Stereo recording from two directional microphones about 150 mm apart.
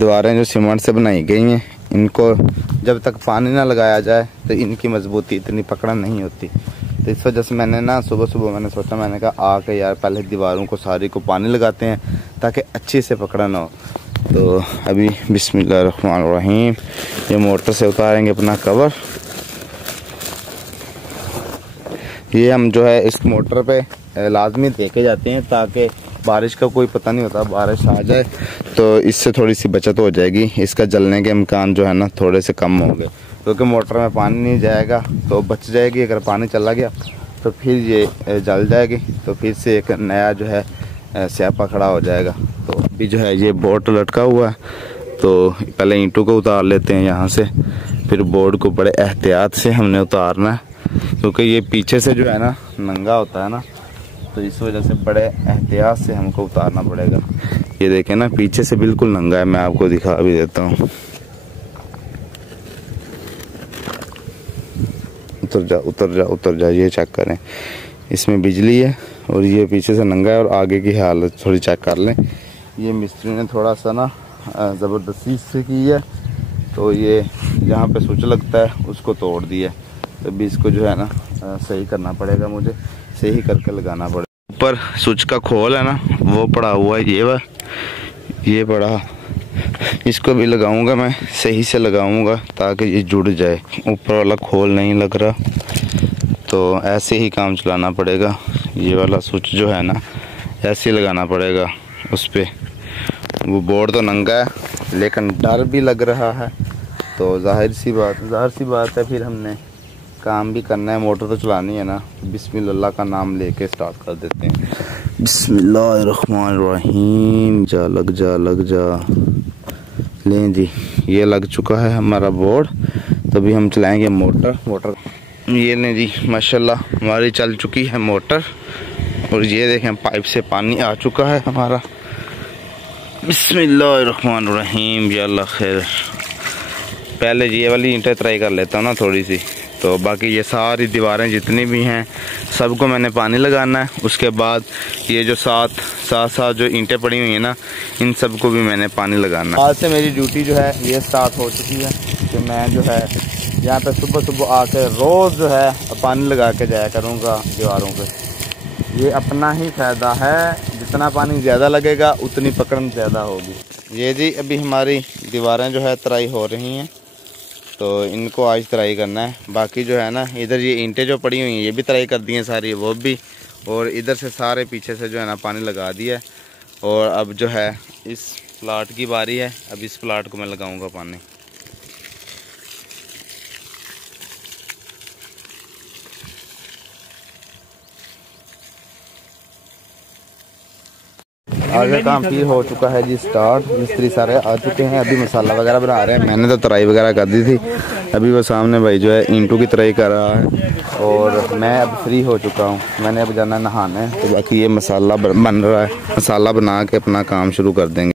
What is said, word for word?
दीवारें जो सीमेंट से बनाई गई हैं, इनको जब तक पानी ना लगाया जाए तो इनकी मजबूती इतनी पकड़ नहीं होती। तो इस वजह से मैंने ना सुबह सुबह मैंने सोचा, मैंने कहा आके यार पहले दीवारों को सारी को पानी लगाते हैं ताकि अच्छे से पकड़ा ना हो। तो अभी बिस्मिल्लाहिर्रहमानिर्रहीम ये मोटर से उतारेंगे अपना कवर। ये हम जो है इस मोटर पे लाजमी देके जाते हैं ताकि बारिश का कोई पता नहीं होता, बारिश आ जाए तो इससे थोड़ी सी बचत हो जाएगी, इसका जलने के इम्कान जो है ना थोड़े से कम होंगे, क्योंकि मोटर में पानी नहीं जाएगा तो बच जाएगी। अगर पानी चला गया तो फिर ये जल जाएगी, तो फिर से एक नया जो है स्यापा खड़ा हो जाएगा। तो अभी जो है ये बोर्ड लटका हुआ है, तो पहले ईंटों को उतार लेते हैं यहाँ से, फिर बोर्ड को बड़े एहतियात से हमने उतारना है, क्योंकि ये पीछे से जो है ना नंगा होता है ना, तो इस वजह से बड़े एहतियात से हमको उतारना पड़ेगा। ये देखें ना पीछे से बिल्कुल नंगा है, मैं आपको दिखा भी देता हूँ। उतर जा उतर जा उतर जा ये चेक करें, इसमें बिजली है और ये पीछे से नंगा है, और आगे की हालत थोड़ी चेक कर लें। ये मिस्त्री ने थोड़ा सा ना ज़बरदस्ती से की है, तो ये जहाँ पे स्विच लगता है उसको तोड़ दिया, तो भी इसको जो है ना सही करना पड़ेगा, मुझे सही करके लगाना पड़ेगा। ऊपर स्विच का खोल है ना वो पड़ा हुआ है, ये वह ये पड़ा, इसको भी लगाऊंगा मैं, सही से लगाऊंगा ताकि ये जुड़ जाए। ऊपर वाला खोल नहीं लग रहा, तो ऐसे ही काम चलाना पड़ेगा। ये वाला स्विच जो है ना ऐसे ही लगाना पड़ेगा उस पर। वो बोर्ड तो नंगा है लेकिन डर भी लग रहा है, तो जाहिर सी बात जाहिर सी बात है फिर हमने काम भी करना है, मोटर तो चलानी है ना। बिस्मिल्लाह का नाम लेके स्टार्ट कर देते हैं। बिस्मिल्लाहिर्रहमानिर्रहीम। जा लग जा लग जा लें जी, ये लग चुका है हमारा बोर्ड, तभी हम चलाएंगे मोटर। मोटर ये लें जी, माशाल्लाह हमारी चल चुकी है मोटर, और ये देखें पाइप से पानी आ चुका है हमारा। बिस्मिल्लाहिर्रहमानिर्रहीम। या अल्लाह खैर, पहले ये वाली ईंटें ट्राई कर लेता हूँ ना थोड़ी सी, तो बाकी ये सारी दीवारें जितनी भी हैं सबको मैंने पानी लगाना है। उसके बाद ये जो साथ साथ साथ जो ईंटें पड़ी हुई हैं ना, इन सबको भी मैंने पानी लगाना है। आज से मेरी ड्यूटी जो है ये स्टार्ट हो चुकी है कि मैं जो है यहाँ पे सुबह सुबह आकर रोज़ जो है पानी लगा के जाया करूँगा दीवारों पे। ये अपना ही फ़ायदा है, जितना पानी ज़्यादा लगेगा उतनी पकड़ ज़्यादा होगी। ये जी अभी हमारी दीवारें जो है तराई हो रही हैं, तो इनको आज तराई करना है। बाकी जो है ना इधर ये ईंटें जो पड़ी हुई हैं ये भी तराई कर दी हैं सारी, वो भी, और इधर से सारे पीछे से जो है ना पानी लगा दिया है। और अब जो है इस प्लाट की बारी है, अब इस प्लाट को मैं लगाऊंगा पानी। आगे काम फिर हो चुका है जी स्टार्ट, मिस्त्री सारे आ चुके हैं, अभी मसाला वगैरह बना रहे हैं। मैंने तो तराई वगैरह कर दी थी, अभी वो सामने भाई जो है ईंटों की तराई कर रहा है, और मैं अब फ्री हो चुका हूँ। मैंने अब जाना नहाने, तो बाकी ये मसाला बन रहा है, मसाला बना के अपना काम शुरू कर देंगे।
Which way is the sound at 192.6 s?
15° right (ahead or behind).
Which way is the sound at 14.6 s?
10° left (ahead or behind).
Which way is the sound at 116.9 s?
30° right (ahead or behind).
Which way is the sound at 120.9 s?
5° right (ahead or behind).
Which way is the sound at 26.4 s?
Centre (ahead or behind).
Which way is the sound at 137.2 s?
5° right (ahead or behind).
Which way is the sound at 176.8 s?
10° left (ahead or behind).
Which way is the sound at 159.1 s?
10° right (ahead or behind).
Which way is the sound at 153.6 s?
10° right (ahead or behind).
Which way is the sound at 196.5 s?
5° left (ahead or behind).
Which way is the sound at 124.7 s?
15° right (ahead or behind).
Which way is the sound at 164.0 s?
5° right (ahead or behind).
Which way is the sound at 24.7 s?
30° right (ahead or behind).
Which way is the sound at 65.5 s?
25° right (ahead or behind).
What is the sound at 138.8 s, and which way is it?
Speech, 5° right (ahead or behind).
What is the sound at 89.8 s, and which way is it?
Speech, 5° right (ahead or behind).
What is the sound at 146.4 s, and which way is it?
Speech, centre (ahead or behind).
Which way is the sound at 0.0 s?
10° right (ahead or behind).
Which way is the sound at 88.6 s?
25° left (ahead or behind).